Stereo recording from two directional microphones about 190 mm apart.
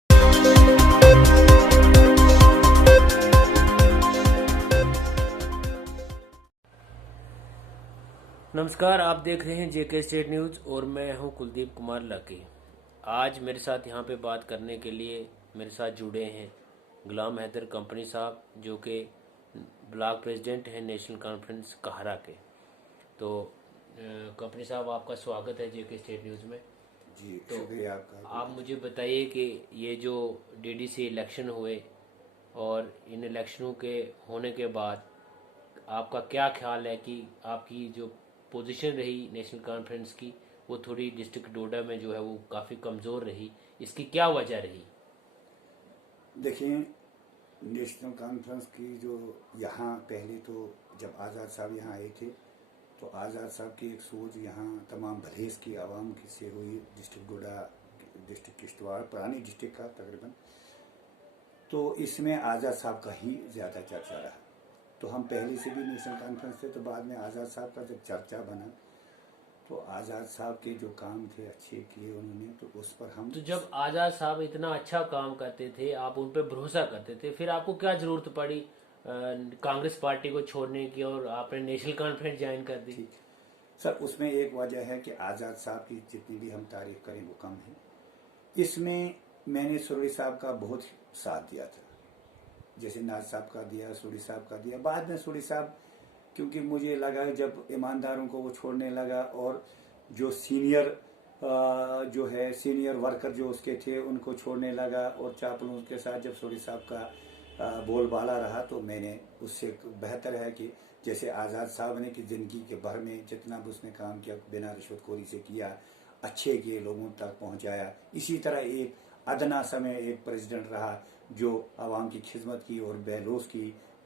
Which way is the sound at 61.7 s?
20° left (ahead or behind).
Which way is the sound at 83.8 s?
20° left (ahead or behind).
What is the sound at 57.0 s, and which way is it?
Speech, 20° left (ahead or behind).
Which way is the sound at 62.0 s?
20° left (ahead or behind).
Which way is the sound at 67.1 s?
20° left (ahead or behind).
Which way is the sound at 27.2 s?
20° left (ahead or behind).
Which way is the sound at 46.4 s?
20° left (ahead or behind).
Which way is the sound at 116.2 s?
20° left (ahead or behind).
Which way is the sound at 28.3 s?
5° right (ahead or behind).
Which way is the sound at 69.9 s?
20° left (ahead or behind).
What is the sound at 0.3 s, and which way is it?
Music, centre (ahead or behind).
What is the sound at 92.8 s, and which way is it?
A man's voice, 20° left (ahead or behind).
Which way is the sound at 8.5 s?
10° right (ahead or behind).